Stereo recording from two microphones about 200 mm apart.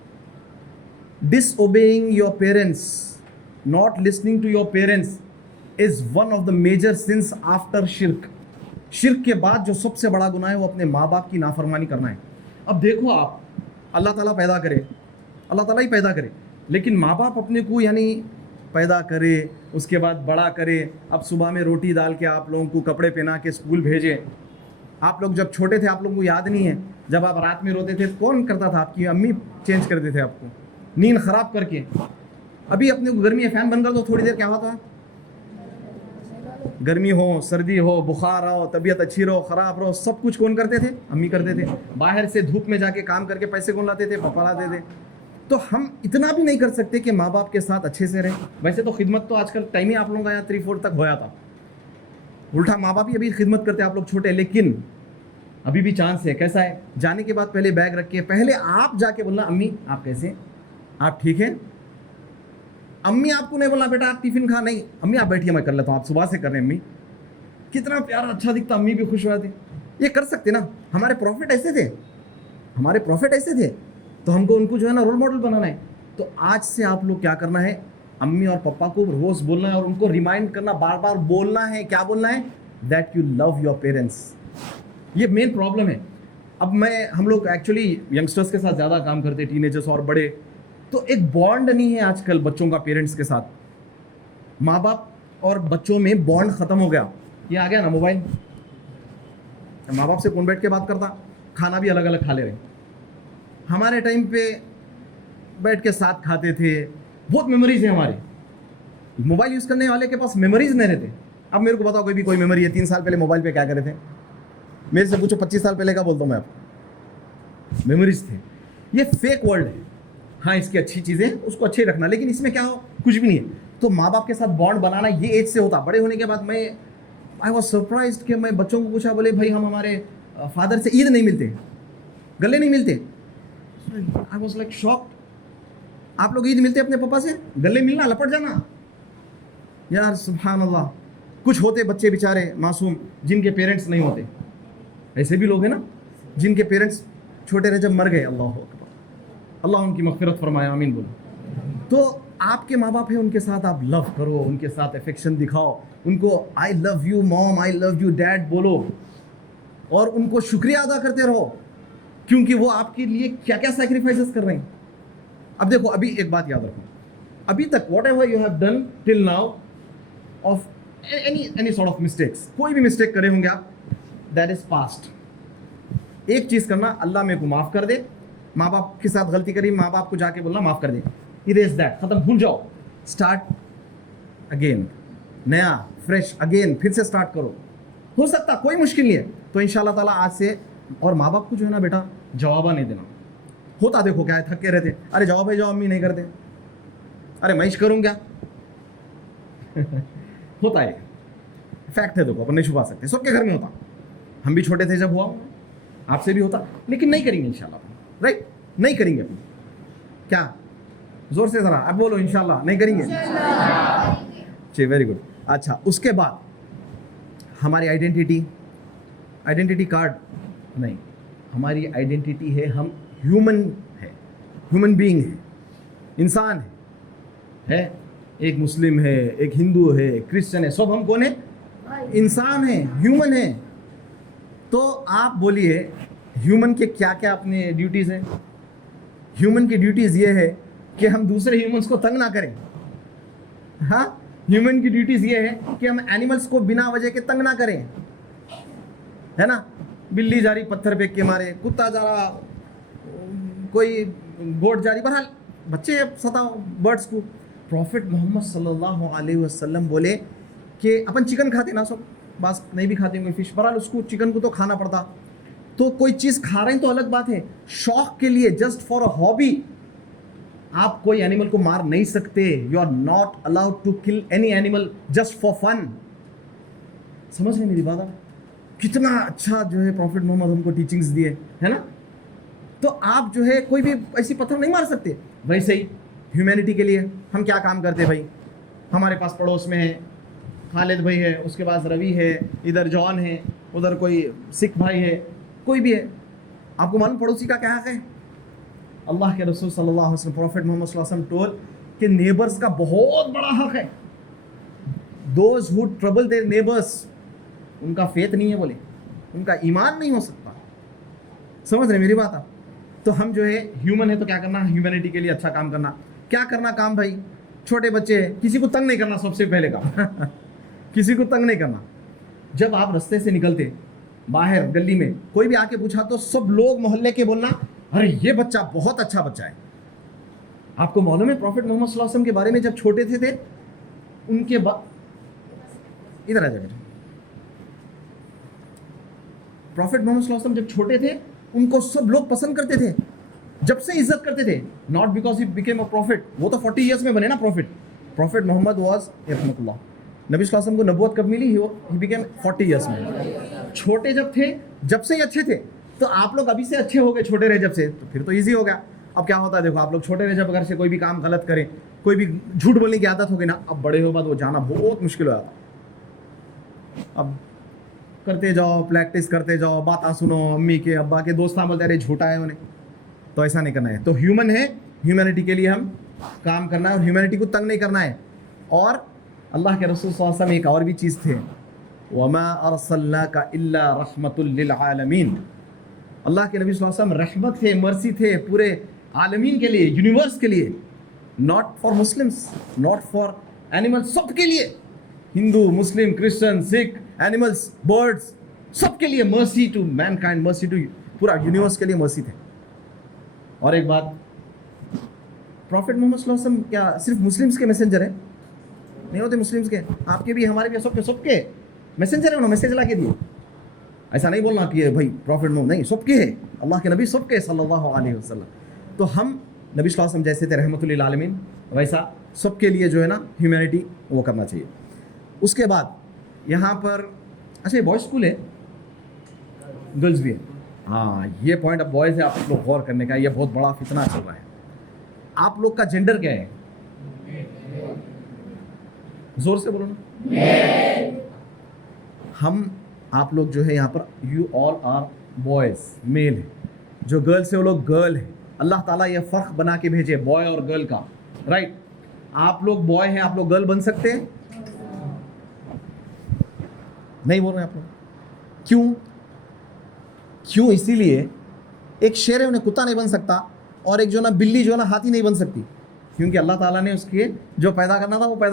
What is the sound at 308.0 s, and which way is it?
A man's voice, 60° left (ahead or behind).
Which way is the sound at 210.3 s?
55° left (ahead or behind).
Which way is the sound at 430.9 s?
65° left (ahead or behind).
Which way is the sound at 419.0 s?
60° left (ahead or behind).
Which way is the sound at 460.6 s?
60° left (ahead or behind).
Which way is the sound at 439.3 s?
55° left (ahead or behind).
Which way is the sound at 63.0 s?
60° left (ahead or behind).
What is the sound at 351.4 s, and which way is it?
Speech, 60° left (ahead or behind).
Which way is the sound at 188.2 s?
55° left (ahead or behind).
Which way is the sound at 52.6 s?
60° left (ahead or behind).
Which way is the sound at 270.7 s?
60° left (ahead or behind).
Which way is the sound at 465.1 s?
75° left (ahead or behind).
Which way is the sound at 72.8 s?
60° left (ahead or behind).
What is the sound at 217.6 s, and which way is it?
A man's voice, 60° left (ahead or behind).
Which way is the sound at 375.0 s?
60° left (ahead or behind).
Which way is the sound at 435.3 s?
65° left (ahead or behind).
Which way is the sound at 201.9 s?
60° left (ahead or behind).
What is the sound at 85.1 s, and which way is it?
A man's voice, 55° left (ahead or behind).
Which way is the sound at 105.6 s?
60° left (ahead or behind).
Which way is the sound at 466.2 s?
60° left (ahead or behind).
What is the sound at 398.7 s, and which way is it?
A man's voice, 55° left (ahead or behind).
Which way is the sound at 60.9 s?
65° left (ahead or behind).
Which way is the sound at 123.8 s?
65° left (ahead or behind).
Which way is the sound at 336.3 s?
60° left (ahead or behind).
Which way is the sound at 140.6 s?
60° left (ahead or behind).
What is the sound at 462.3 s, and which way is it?
A man's voice, 70° left (ahead or behind).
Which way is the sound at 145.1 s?
50° left (ahead or behind).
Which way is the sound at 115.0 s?
75° left (ahead or behind).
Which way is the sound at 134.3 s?
50° left (ahead or behind).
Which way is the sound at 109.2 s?
55° left (ahead or behind).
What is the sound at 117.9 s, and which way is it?
Speech, 55° left (ahead or behind).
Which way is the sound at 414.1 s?
55° left (ahead or behind).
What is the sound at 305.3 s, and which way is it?
A man's voice, 55° left (ahead or behind).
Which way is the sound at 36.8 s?
60° left (ahead or behind).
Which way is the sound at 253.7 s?
60° left (ahead or behind).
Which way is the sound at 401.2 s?
65° left (ahead or behind).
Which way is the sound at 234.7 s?
60° left (ahead or behind).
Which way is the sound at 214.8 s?
55° left (ahead or behind).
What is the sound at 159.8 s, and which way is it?
A man's voice, 65° left (ahead or behind).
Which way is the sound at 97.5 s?
50° left (ahead or behind).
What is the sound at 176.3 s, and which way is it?
A man's voice, 60° left (ahead or behind).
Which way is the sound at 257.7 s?
50° left (ahead or behind).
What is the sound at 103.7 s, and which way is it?
A man's voice, 55° left (ahead or behind).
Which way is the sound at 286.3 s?
60° left (ahead or behind).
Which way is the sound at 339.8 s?
60° left (ahead or behind).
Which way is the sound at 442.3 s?
60° left (ahead or behind).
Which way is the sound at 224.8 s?
55° left (ahead or behind).